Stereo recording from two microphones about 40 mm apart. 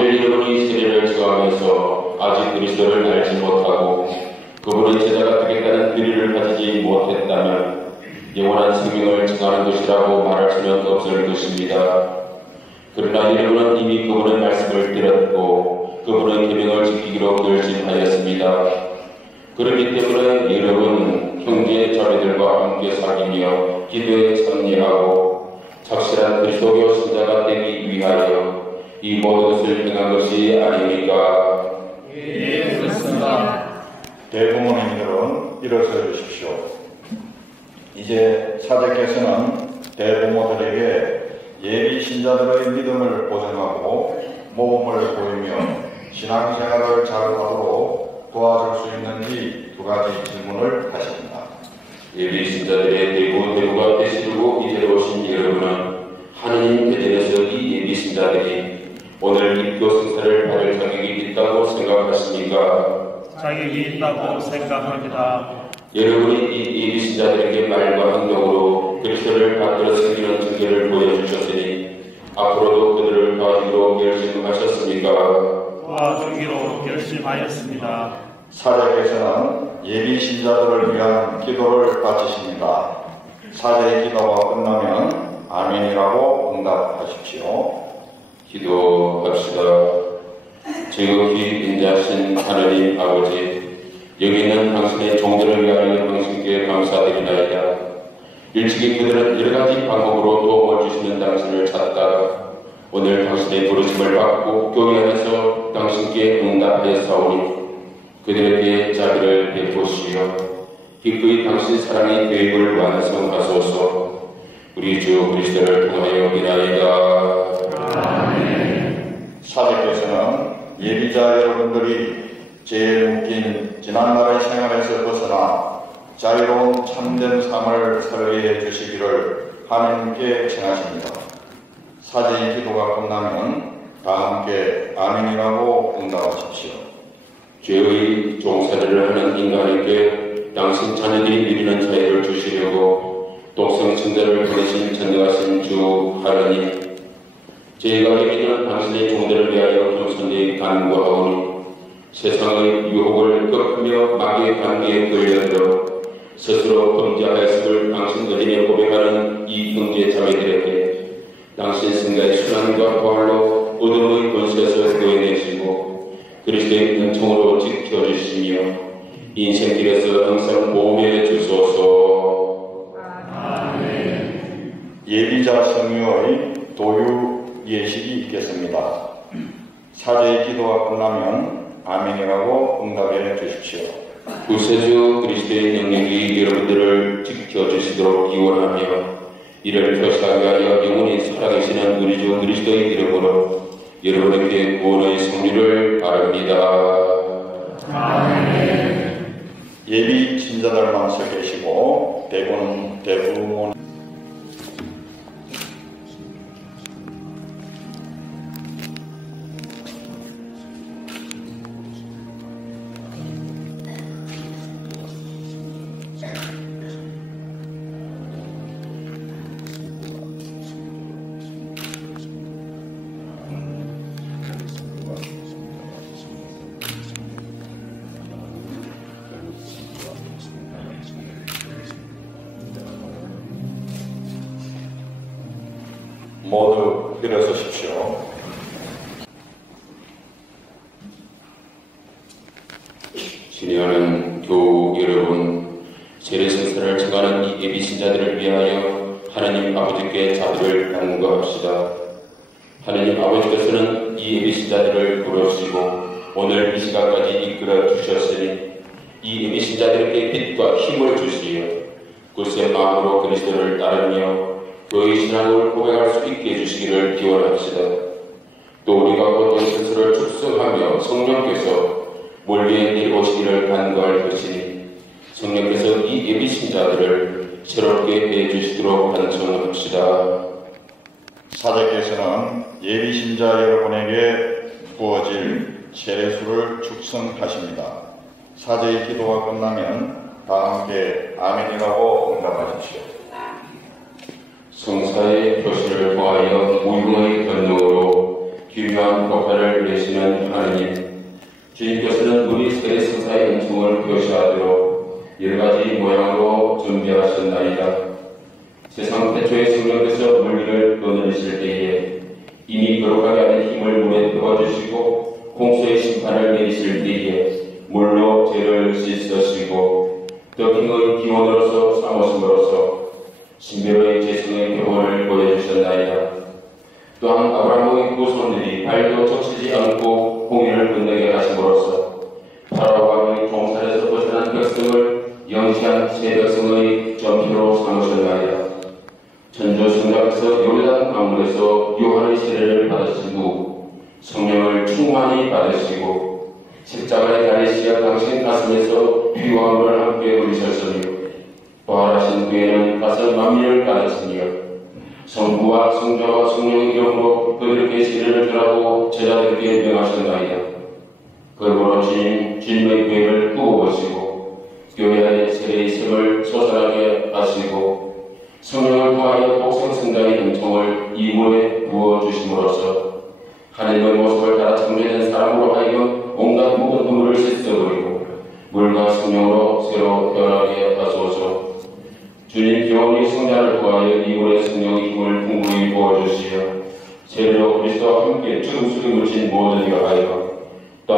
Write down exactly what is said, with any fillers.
여러분이 세례를 처하면서 아직 그리스도를 알지 못하고 그분의 제자가 되겠다는 의리를 가지지 못했다면 영원한 생명을 청하는 것이라고 말할 수는 없을 것입니다. 그러나 여러분은 이미 그분의 말씀을 들었고 그분의 계명을 지키기로 결심하였습니다. 그렇기 때문에 여러분 형제 자매들과 함께 사귀며 기도에 참여하고 착실한 그리스도교 신자가 되기 위하여 이 모든 것을 행한 것이 아닙니까? 예, 그렇습니다. 대부모님들은 일어서 주십시오. 이제 사제께서는 대부모들에게 예비 신자들의 믿음을 보증하고 모범을 보이며 신앙생활을 잘하도록 도와줄 수 있는지 두 가지 질문을 하십니다. 예비 신자들의 대부 대부가 되시고 이제 오신 여러분은 하느님 대전에서 이 예비 신자들이 오늘 입교 승사를 받을 자격이 있다고 생각하십니까? 자격이 있다고 생각합니다. 여러분이 이 예비 신자들에게 말과 행동으로 그리스도를 받들어 섬기는 증거를 보여주셨으니 앞으로도 그들을 도와주기로 결심하셨습니까? 도와주기로 결심하였습니다. 사제께서는 예비 신자들을 위한 기도를 바치십니다. 사제의 기도가 끝나면 아멘이라고 응답하십시오. 기도합시다. 지극히 인자하신 하나님 아버지, 여기 있는 당신의 종들을 위하여 당신께 감사드리나이다. 일찍이 그들은 여러가지 방법으로 도움을 주시는 당신을 찾다가 오늘 당신의 부르심을 받고 교회 안에서 당신께 응답하였사오니 그들에게 자비를 베푸시어 기꺼이 당신 사랑의 계획을 완성하소서. 우리 주 그리스도를 통하여 기나이다. 아멘. 사제께서는 예비자 여러분들이 제일 웃긴 지난날의 생활에서 벗어나 자유로운 참된 삶을 설계해 주시기를 하나님께 청하십니다. 사제의 기도가 끝나면 다 함께 아멘이라고 응답하십시오. 죄의 종사를 하는 인간에게 당신 자녀들이 누리는 자유를 주시려고 독성 친자를 보내신 전능하신 주 하나님, 저희가 믿는 당신의 종들을 위하여 겸손히 간구하오니 세상의 유혹을 꺾으며 마귀의 관계에 끌려들어 스스로 범죄하였음을 당신 어린에 고백하는 이 형제 자매들에게 당신 승가의 순환과 부활로 어둠의 권세에서 구해내시고 그리스도의 은총으로 지켜주시며 인생길에서 항상 보호해 주소서. 아멘. 예비자 성유의 도유 예식이 있겠습니다. 사제의 기도가 끝나면 아멘이라고 응답해 주십시오. 구세주 그리스도의 영역이 여러분들을 지켜주시도록 기원하며 이를 표시하기 위하여 영원히 살아계시는 우리 주 그리스도의 이름으로 여러분에게 구원의 성리를 바랍니다. 아멘. 예비 신자들만 서 계시고 대부분 대부분 모두 일어서십시오. 주님은 교우 여러분, 세례 성사를 청하는 이 예비 신자들을 위하여 하나님 아버지께 자비를 간구합시다. 하나님 아버지께서는 이 예비 신자들을 부르시고 오늘 이 시간까지 이끌어 주셨으니 이 예비 신자들에게 빛과 힘을 주시어 굳센 마음으로 그리스도를 따르며 그의 신앙을 고백할 수 있게 해주시기를 기원합시다. 또 우리가 어떤 스스로를 축성하며 성령께서 멀리에 내려오시기를 간구할 것이니 성령께서 이 예비 신자들을 새롭게 해주시도록 간청합시다. 사제께서는 예비 신자 여러분에게 부어질 세례수를 축성하십니다. 사제의 기도가 끝나면 다 함께 아멘이라고 응답하십시오. 성사의 표시를 통하여 무용의 권능으로 기묘한 효과를 내시는 하느님, 주님께서는 우리 세례 성사의 은총을 표시하도록 여러가지 모양으로 준비하셨나이다. 세상 태초의 성령께서 물기를 끊으실 때에 이미 거룩하게 하는 힘을 물에 부어주시고 홍수의 심판을 내리실 때에 물로 죄를 씻으시고 더킹의 기원으로서 삼으심으로써 신비로의 재성의 교훈을 보여주셨나이다. 또한 아브라함의 후손들이 발도 적시지 않고 홍해를 건너게 하심으로써 파라오 왕의 종살에서 벗어난 백성을 영시한 새 백성의 전표로 삼으셨나이다. 천주 성자께서 요르단 강물에서 요한의 세례를 받으신 후 성령을 충만히 받으시고 십자가에 달리시어 당신 가슴에서 피와 물을 함께 흘리셨으며 부활하신 후에는 가서 만민을 가르치며 성부와 성자와 성령의 이름으로 그들에게 세례를 주라고 제자들에게 명하셨나이다. 그러므로 주님, 주님의 교회를 구워오시고 교회 안에 세례의 샘을 솟아나게 하시고 성령을 통하여 복생성장의 은총을 이 물에 부어주심으로써 하나님의 모습을 따라 창조된 사람으로 하여금 온갖 묵은 허물을 씻어버리고 물과 성령으로 새로 변하게 하소서. 주님 교훈이 성자를 구하여 이 물의 성령의 힘을 풍부히 부어주시어 세례로 그리스도와 함께 죽음 속에 묻힌 모든 이가 하여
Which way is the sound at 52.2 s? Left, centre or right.
Right.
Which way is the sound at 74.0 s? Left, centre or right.
Right.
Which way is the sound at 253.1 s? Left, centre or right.
Right.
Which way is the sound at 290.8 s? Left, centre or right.
Right.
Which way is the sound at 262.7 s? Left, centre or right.
Centre.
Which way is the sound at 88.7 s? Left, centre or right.
Right.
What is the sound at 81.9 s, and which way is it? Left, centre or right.
A man's voice, right.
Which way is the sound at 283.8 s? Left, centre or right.
Centre.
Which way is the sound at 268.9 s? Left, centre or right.
Right.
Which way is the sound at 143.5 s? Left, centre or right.
Right.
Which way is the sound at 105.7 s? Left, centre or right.
Right.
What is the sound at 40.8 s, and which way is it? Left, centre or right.
A man's voice, right.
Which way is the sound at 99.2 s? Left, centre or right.
Right.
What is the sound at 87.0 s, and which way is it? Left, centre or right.
A man's voice, right.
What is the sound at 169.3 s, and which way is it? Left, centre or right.
Speech, right.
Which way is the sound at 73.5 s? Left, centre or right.
Right.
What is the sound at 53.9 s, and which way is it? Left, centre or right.
Mantra, right.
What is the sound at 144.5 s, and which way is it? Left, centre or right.
A man's voice, right.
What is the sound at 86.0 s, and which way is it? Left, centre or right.
Mantra, centre.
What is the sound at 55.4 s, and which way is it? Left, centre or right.
Mantra, right.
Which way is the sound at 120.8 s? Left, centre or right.
Right.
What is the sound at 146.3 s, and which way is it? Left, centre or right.
A man's voice, right.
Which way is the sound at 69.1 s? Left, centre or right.
Right.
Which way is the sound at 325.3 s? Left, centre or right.
Centre.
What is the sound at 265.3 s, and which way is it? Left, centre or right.
A man's voice, right.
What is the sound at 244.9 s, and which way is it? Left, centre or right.
Mantra, right.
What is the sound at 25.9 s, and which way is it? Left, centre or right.
A man's voice, right.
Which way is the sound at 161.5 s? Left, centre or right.
Right.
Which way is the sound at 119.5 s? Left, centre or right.
Right.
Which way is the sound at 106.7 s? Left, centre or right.
Right.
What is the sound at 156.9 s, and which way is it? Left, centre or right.
Speech, right.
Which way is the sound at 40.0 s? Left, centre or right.
Right.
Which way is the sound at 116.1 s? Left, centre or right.
Centre.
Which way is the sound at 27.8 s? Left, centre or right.
Right.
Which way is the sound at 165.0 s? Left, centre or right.
Right.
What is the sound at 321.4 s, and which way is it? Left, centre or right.
A man's voice, centre.